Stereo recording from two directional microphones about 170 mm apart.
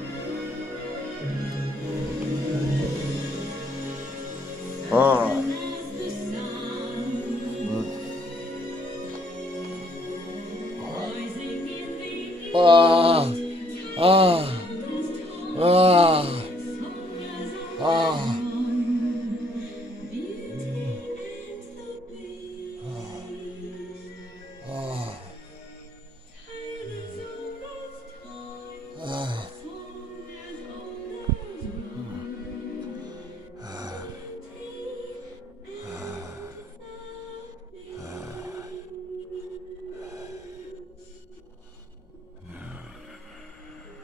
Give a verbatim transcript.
Oh. Ah, ah, ah, ah.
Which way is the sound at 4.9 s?
10° right (ahead or behind).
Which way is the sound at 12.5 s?
30° right (ahead or behind).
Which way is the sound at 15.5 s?
35° right (ahead or behind).